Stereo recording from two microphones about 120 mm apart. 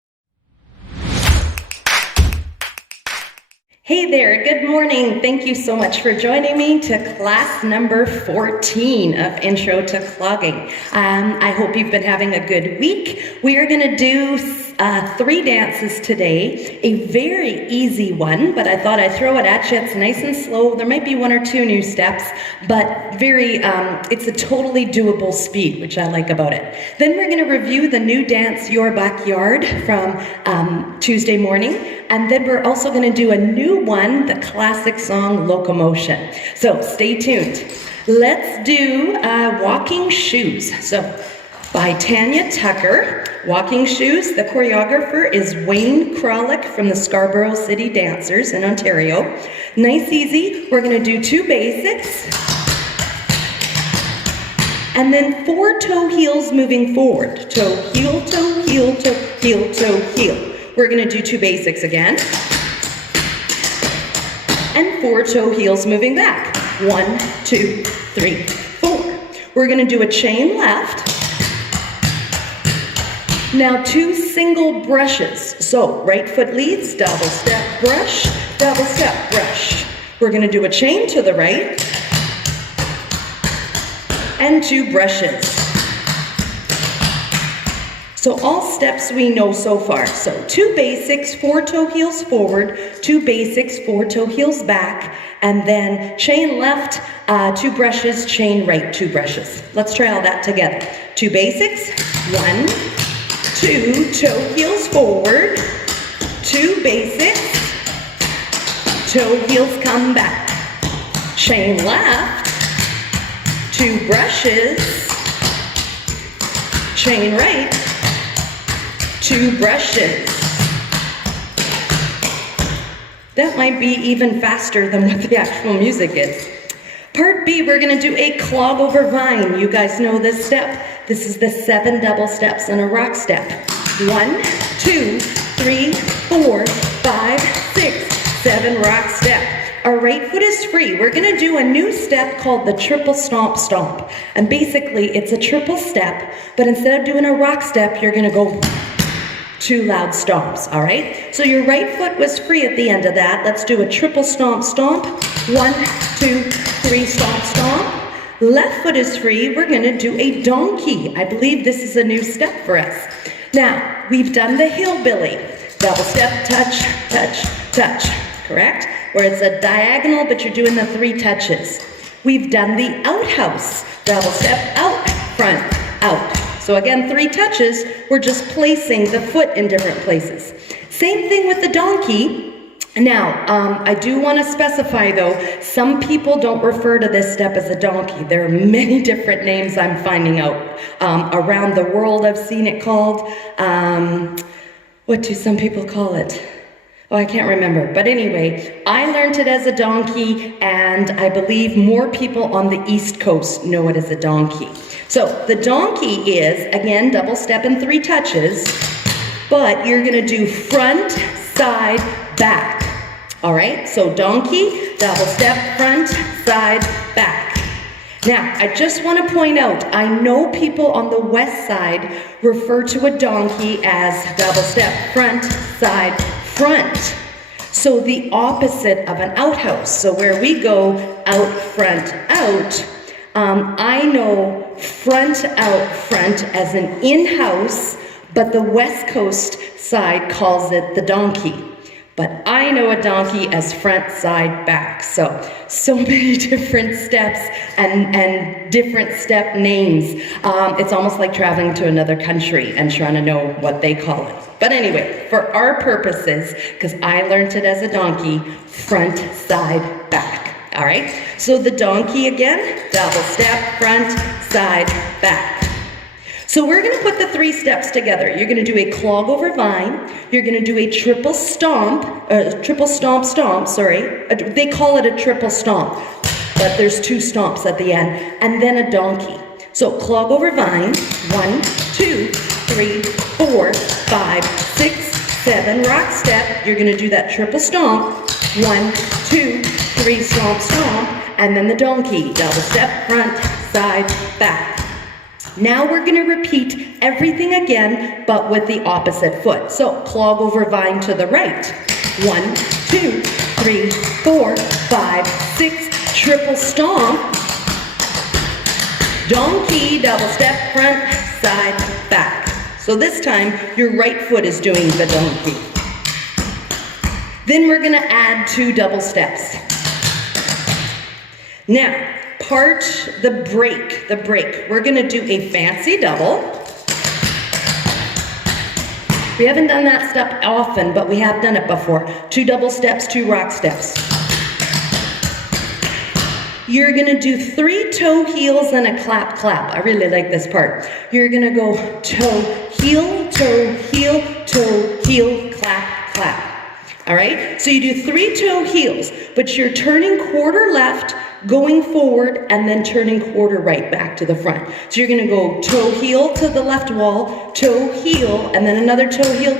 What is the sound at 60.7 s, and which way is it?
A woman's voice, 50° right (ahead or behind).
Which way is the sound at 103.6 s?
50° right (ahead or behind).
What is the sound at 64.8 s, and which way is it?
A woman's voice, 55° right (ahead or behind).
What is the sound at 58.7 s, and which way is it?
Music, 55° right (ahead or behind).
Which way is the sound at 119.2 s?
55° right (ahead or behind).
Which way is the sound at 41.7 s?
55° right (ahead or behind).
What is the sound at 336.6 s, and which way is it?
A woman's voice, 55° right (ahead or behind).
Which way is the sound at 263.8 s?
50° right (ahead or behind).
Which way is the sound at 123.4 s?
55° right (ahead or behind).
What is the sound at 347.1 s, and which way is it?
A woman's voice, 50° right (ahead or behind).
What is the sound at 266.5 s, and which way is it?
A woman's voice, 55° right (ahead or behind).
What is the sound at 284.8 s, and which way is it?
A woman's voice, 55° right (ahead or behind).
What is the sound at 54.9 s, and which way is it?
A woman's voice, 50° right (ahead or behind).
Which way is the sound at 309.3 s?
55° right (ahead or behind).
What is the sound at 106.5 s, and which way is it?
A woman's voice, 55° right (ahead or behind).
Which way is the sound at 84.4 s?
55° right (ahead or behind).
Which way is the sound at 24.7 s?
55° right (ahead or behind).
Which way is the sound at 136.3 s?
55° right (ahead or behind).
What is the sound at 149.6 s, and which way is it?
A woman's voice, 55° right (ahead or behind).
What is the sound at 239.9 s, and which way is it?
A woman's voice, 55° right (ahead or behind).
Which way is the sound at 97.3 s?
45° right (ahead or behind).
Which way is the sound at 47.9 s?
55° right (ahead or behind).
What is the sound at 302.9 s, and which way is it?
A man's voice, 55° right (ahead or behind).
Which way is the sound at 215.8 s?
55° right (ahead or behind).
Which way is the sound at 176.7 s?
55° right (ahead or behind).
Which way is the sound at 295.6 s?
55° right (ahead or behind).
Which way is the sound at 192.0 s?
55° right (ahead or behind).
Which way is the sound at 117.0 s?
50° right (ahead or behind).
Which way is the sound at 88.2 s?
55° right (ahead or behind).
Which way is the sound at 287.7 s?
50° right (ahead or behind).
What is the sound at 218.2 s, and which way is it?
A woman's voice, 50° right (ahead or behind).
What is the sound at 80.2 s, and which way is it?
Speech, 50° right (ahead or behind).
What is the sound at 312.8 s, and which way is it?
A woman's voice, 55° right (ahead or behind).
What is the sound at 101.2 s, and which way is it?
Music, 55° right (ahead or behind).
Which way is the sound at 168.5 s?
55° right (ahead or behind).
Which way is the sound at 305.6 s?
50° right (ahead or behind).